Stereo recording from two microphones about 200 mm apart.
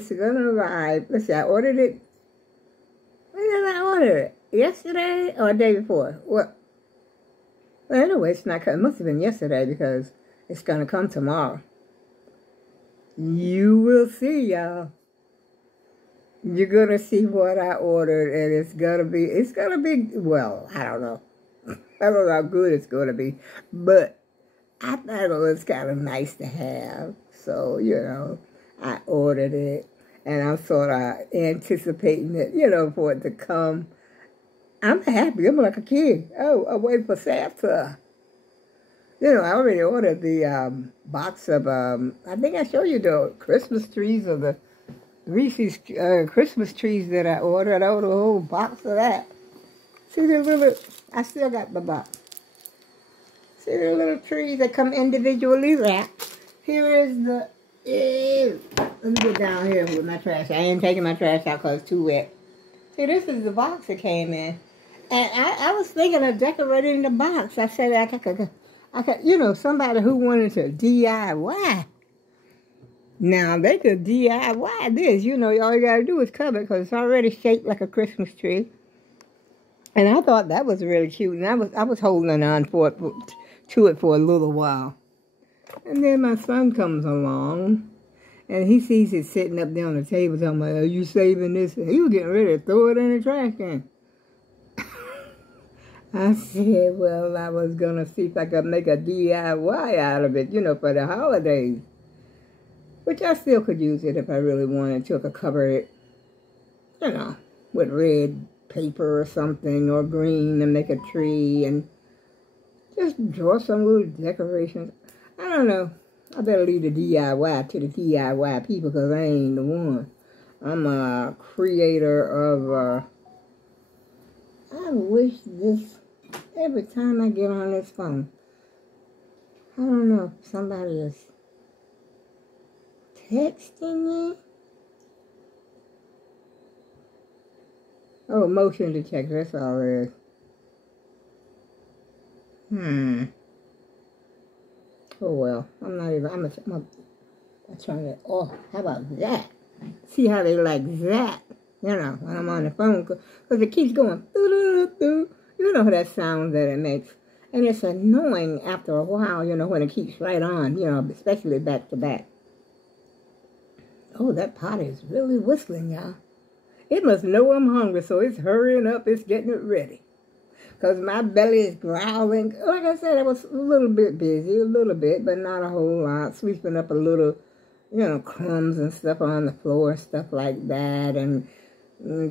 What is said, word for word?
It's gonna arrive. Let's see, I ordered it. When did I order it? Yesterday or the day before? What? Well, anyway, it's not. It must have been yesterday because it's gonna come tomorrow. You will see, y'all. You're gonna see what I ordered, and it's gonna be. It's gonna be. Well, I don't know. I don't know how good it's gonna be, but I thought it was kind of nice to have. So you know, I ordered it. And I'm sort of anticipating it, you know, for it to come. I'm happy. I'm like a kid. Oh, I'm waiting for Santa. You know, I already ordered the um, box of, um, I think I showed you the Christmas trees or the Reese's uh, Christmas trees that I ordered. I ordered a whole box of that. See the little, I still got the box. See the little trees that come individually wrapped. Here is the, ew. Let me get down here with my trash. I ain't taking my trash out because it's too wet. See, this is the box it came in. And I, I was thinking of decorating the box. I said, I could, I could, you know, somebody who wanted to D I Y. Now, they could D I Y this. You know, all you got to do is cover it because it's already shaped like a Christmas tree. And I thought that was really cute. And I was, I was holding on for it, to it for a little while. And then my son comes along. And he sees it sitting up there on the table talking about, are you saving this? He was getting ready to throw it in the trash can. I said, well, I was going to see if I could make a D I Y out of it, you know, for the holidays. Which I still could use it if I really wanted to. I could cover it, you know, with red paper or something, or green, and make a tree, and just draw some little decorations. I don't know. I better leave the D I Y to the D I Y people because I ain't the one. I'm a creator of, uh, I wish this, every time I get on this phone, I don't know if somebody is texting me. Oh, motion detector, that's all it is. Hmm. Oh, well, I'm not even, I'm going to turn it off. How about that? See how they like that, you know, when I'm on the phone, because it keeps going, doo-doo-doo-doo. You know that sound that it makes. And it's annoying after a while, you know, when it keeps right on, you know, especially back to back. Oh, that pot is really whistling, y'all. It must know I'm hungry, so it's hurrying up, it's getting it ready. Because my belly is growling. Like I said, I was a little bit busy, a little bit, but not a whole lot. Sweeping up a little, you know, crumbs and stuff on the floor, stuff like that. And, and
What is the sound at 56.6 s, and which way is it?
Speech, 60° right (ahead or behind).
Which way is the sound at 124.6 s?
15° left (ahead or behind).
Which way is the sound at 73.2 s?
50° left (ahead or behind).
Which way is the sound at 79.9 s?
40° left (ahead or behind).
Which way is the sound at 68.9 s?
25° left (ahead or behind).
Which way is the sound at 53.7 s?
15° left (ahead or behind).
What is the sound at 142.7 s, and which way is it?
Speech, 5° left (ahead or behind).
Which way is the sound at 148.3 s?
25° left (ahead or behind).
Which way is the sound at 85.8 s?
10° right (ahead or behind).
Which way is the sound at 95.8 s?
Centre (ahead or behind).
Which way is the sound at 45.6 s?
Centre (ahead or behind).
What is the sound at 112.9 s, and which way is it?
Speech, 5° left (ahead or behind).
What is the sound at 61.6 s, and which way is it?
Speech, 25° left (ahead or behind).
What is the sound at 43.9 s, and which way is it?
Speech, 10° left (ahead or behind).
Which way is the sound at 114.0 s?
5° left (ahead or behind).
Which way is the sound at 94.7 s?
Centre (ahead or behind).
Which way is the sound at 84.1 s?
30° right (ahead or behind).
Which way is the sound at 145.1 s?
5° left (ahead or behind).